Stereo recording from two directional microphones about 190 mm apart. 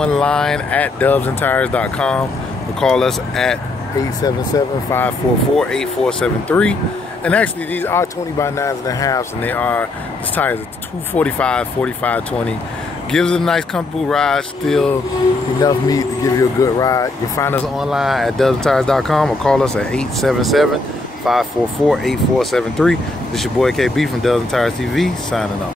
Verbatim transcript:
Online at dubs and tires dot com or call us at eight seven seven, five four four, eight four seven three. And actually these are twenty by nines and a halves, and they are, this tire is two forty-five, forty-five, twenty. Gives it a nice comfortable ride, still enough meat to give you a good ride. You can find us online at dubs and tires dot com or call us at eight seven seven, five four four, eight four seven three. This is your boy K B from Dubs and Tires T V, signing off.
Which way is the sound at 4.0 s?
20° left (ahead or behind).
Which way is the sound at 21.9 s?
Centre (ahead or behind).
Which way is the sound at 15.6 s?
20° left (ahead or behind).